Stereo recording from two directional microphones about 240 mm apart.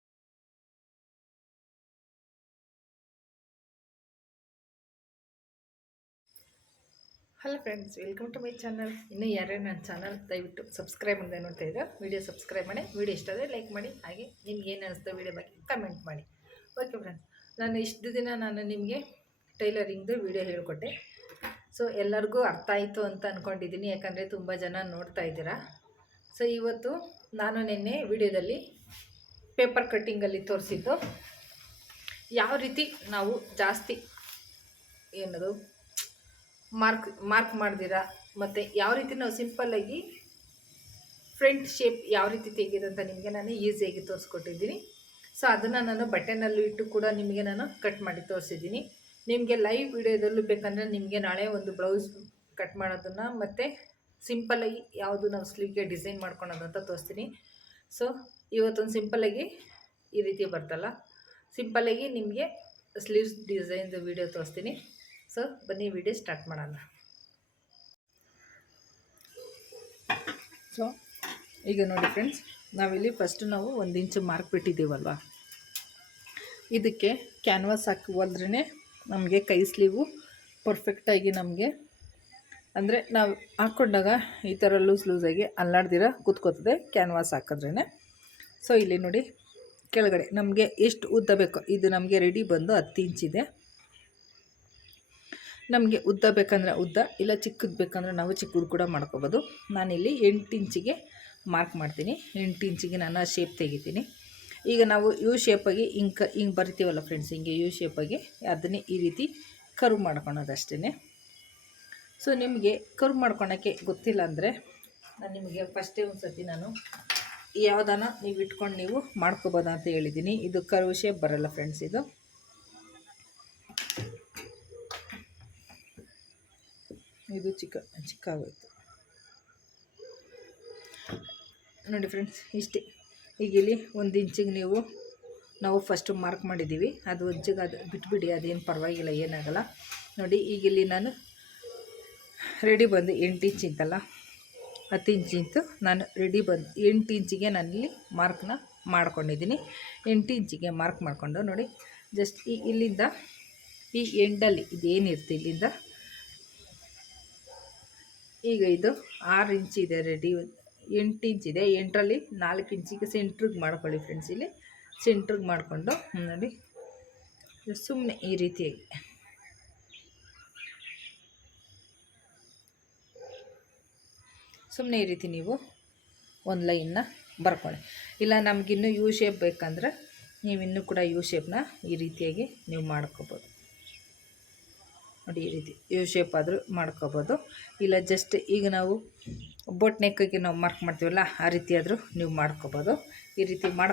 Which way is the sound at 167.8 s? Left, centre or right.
Left.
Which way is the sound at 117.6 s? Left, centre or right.
Left.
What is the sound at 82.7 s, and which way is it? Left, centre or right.
Speech, left.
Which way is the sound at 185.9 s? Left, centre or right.
Left.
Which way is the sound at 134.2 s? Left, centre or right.
Left.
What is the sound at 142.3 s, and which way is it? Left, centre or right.
Speech, left.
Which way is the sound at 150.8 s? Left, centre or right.
Left.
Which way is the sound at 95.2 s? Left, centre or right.
Left.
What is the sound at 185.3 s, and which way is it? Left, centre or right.
Speech, left.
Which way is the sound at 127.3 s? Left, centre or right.
Centre.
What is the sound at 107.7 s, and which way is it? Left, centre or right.
Speech, left.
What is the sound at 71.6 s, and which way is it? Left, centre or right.
Speech, left.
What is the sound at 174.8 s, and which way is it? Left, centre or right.
Speech, left.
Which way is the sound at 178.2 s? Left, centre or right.
Left.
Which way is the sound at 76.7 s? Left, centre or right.
Left.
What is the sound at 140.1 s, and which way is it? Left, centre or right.
Speech, left.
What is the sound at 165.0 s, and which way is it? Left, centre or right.
A woman's voice, left.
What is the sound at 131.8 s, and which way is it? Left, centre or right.
Speech, left.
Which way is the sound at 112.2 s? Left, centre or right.
Left.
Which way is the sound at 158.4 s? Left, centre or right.
Left.